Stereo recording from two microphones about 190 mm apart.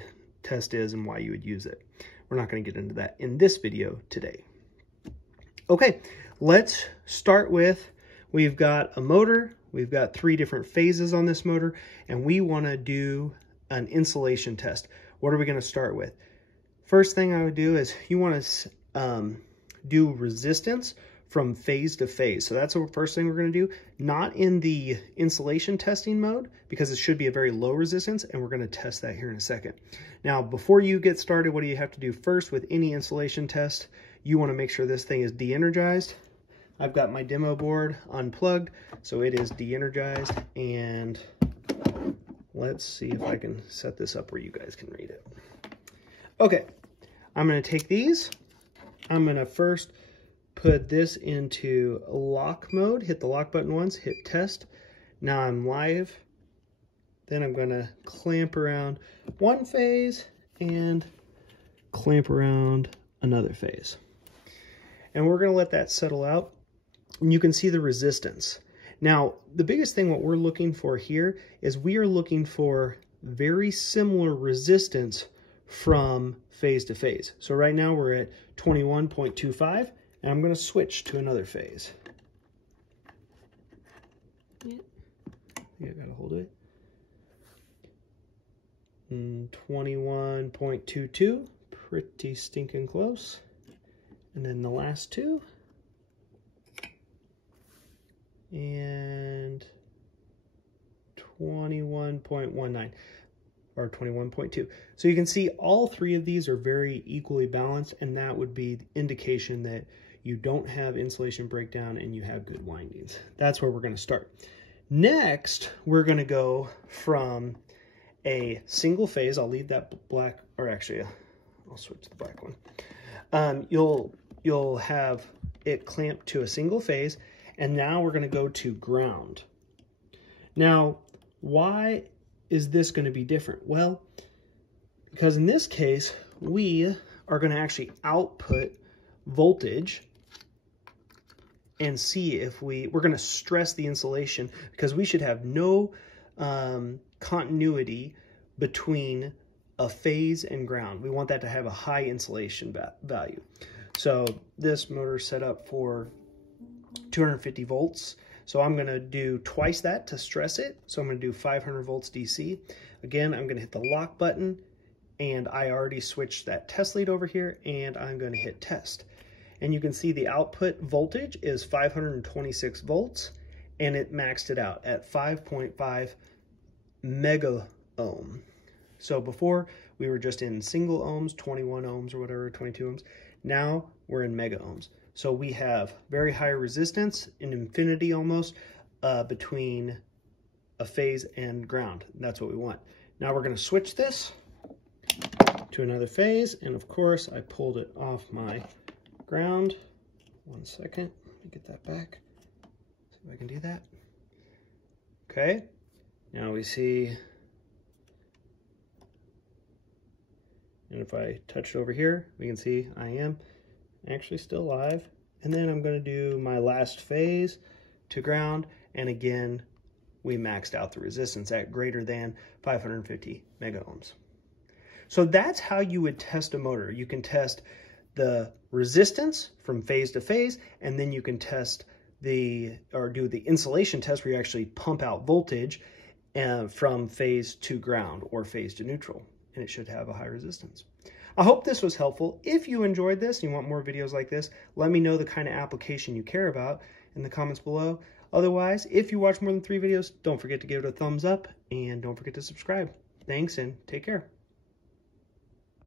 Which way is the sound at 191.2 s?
20° left (ahead or behind).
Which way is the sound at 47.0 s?
15° left (ahead or behind).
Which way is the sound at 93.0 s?
35° left (ahead or behind).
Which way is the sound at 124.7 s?
15° left (ahead or behind).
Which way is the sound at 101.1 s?
25° left (ahead or behind).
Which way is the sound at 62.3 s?
40° right (ahead or behind).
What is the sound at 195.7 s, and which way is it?
Speech, 30° left (ahead or behind).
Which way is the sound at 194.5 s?
Centre (ahead or behind).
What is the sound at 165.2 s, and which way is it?
Speech, 20° left (ahead or behind).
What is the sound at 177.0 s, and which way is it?
A man's voice, 15° left (ahead or behind).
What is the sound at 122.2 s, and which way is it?
Speech, centre (ahead or behind).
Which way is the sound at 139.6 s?
20° left (ahead or behind).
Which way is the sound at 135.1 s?
35° left (ahead or behind).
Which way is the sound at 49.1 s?
25° left (ahead or behind).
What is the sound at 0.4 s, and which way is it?
Speech, 10° left (ahead or behind).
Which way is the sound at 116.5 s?
15° left (ahead or behind).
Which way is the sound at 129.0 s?
40° left (ahead or behind).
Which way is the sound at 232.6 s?
15° left (ahead or behind).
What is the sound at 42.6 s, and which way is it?
Speech, 25° left (ahead or behind).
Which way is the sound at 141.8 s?
20° left (ahead or behind).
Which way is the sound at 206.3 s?
25° left (ahead or behind).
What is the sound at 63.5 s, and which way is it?
Speech, 35° left (ahead or behind).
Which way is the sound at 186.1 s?
20° left (ahead or behind).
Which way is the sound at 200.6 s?
30° left (ahead or behind).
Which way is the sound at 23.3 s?
15° left (ahead or behind).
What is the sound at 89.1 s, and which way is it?
Speech, 25° left (ahead or behind).